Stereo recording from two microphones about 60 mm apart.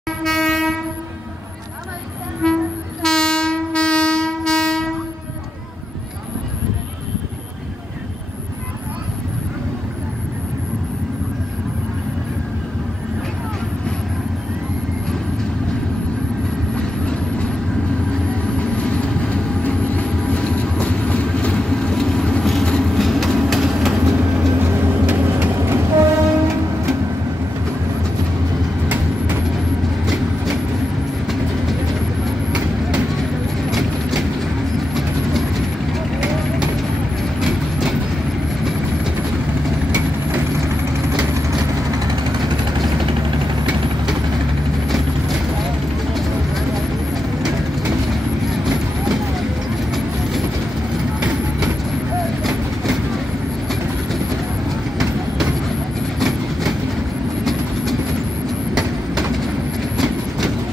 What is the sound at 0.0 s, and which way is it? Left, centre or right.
Train, centre.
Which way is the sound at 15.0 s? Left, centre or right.
Centre.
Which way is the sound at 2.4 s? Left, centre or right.
Centre.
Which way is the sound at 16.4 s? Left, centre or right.
Centre.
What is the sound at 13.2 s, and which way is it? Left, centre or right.
Vehicle, centre.